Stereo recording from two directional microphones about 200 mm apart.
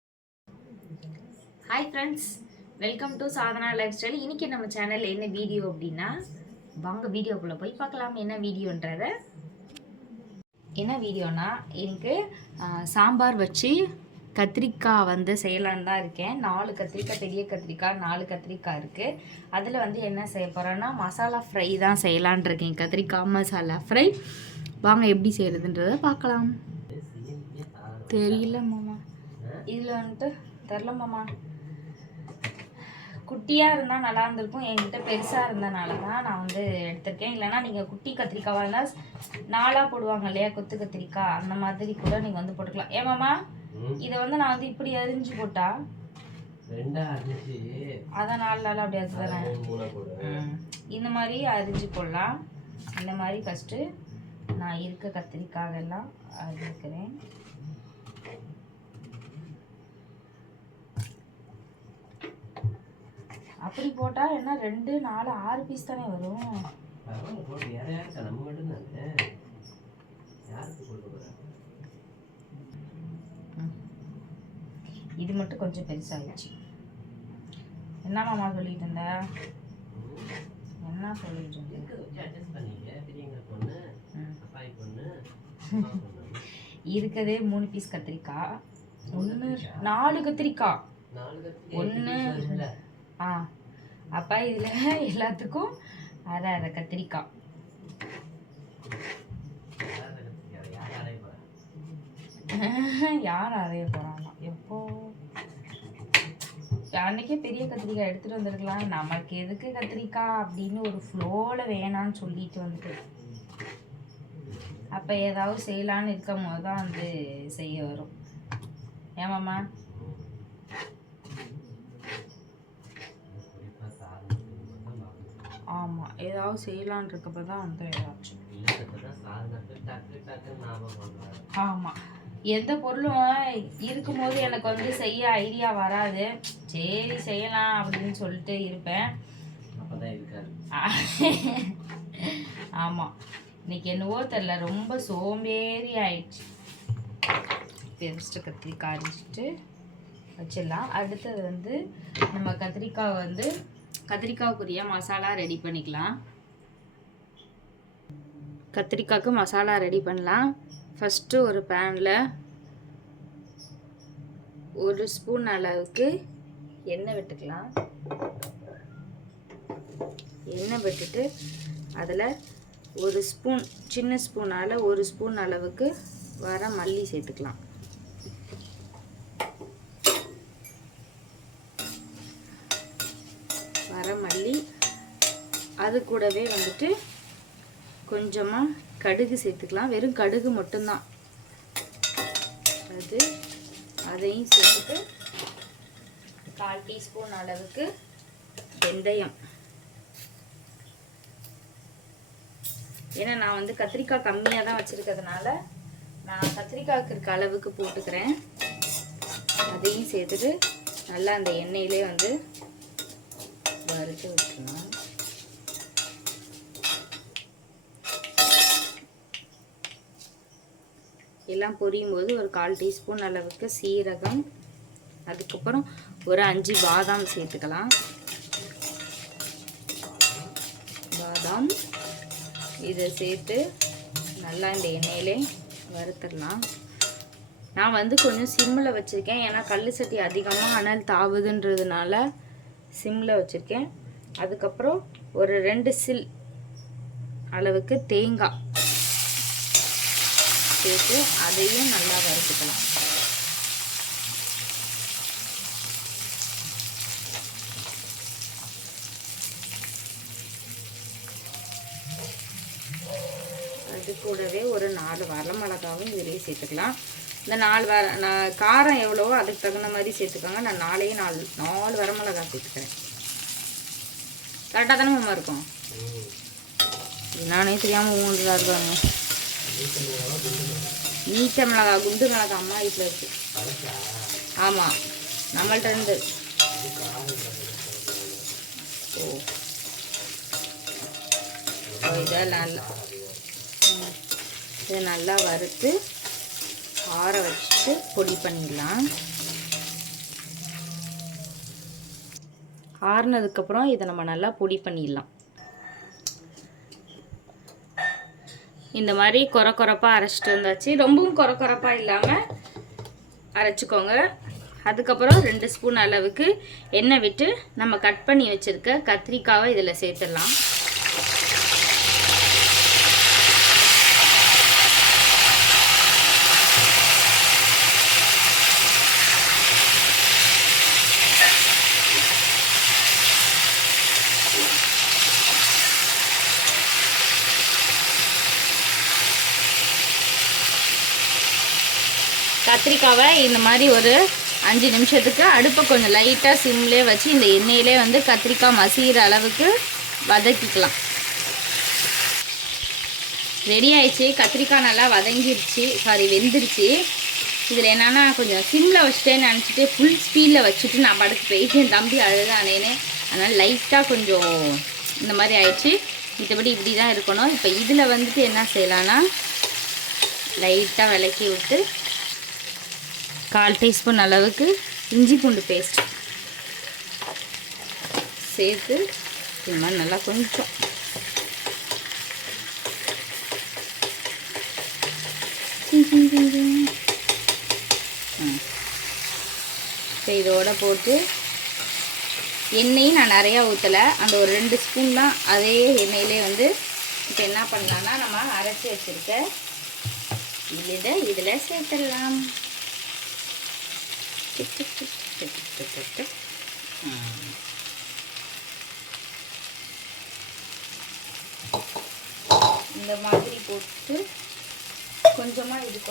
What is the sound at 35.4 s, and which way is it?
A woman's voice, 25° right (ahead or behind).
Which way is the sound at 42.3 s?
20° right (ahead or behind).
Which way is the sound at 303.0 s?
40° right (ahead or behind).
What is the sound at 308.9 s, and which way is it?
A woman's voice, 60° right (ahead or behind).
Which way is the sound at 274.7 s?
60° right (ahead or behind).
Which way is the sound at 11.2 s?
20° right (ahead or behind).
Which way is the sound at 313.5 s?
60° right (ahead or behind).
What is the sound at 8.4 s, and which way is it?
A woman's voice, 5° left (ahead or behind).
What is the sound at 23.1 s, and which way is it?
A woman's voice, 60° right (ahead or behind).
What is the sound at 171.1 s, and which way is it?
Speech, 50° right (ahead or behind).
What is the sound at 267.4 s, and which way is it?
Speech, 60° right (ahead or behind).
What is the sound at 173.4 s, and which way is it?
Speech, 60° right (ahead or behind).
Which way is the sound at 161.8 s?
60° right (ahead or behind).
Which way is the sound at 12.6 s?
45° right (ahead or behind).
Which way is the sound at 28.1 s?
55° right (ahead or behind).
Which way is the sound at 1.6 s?
5° left (ahead or behind).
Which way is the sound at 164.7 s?
55° right (ahead or behind).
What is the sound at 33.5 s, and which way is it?
A woman's voice, 25° right (ahead or behind).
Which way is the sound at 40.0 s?
20° right (ahead or behind).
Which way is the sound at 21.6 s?
45° right (ahead or behind).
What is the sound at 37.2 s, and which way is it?
A woman's voice, 25° right (ahead or behind).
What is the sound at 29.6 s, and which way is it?
A woman's voice, 25° right (ahead or behind).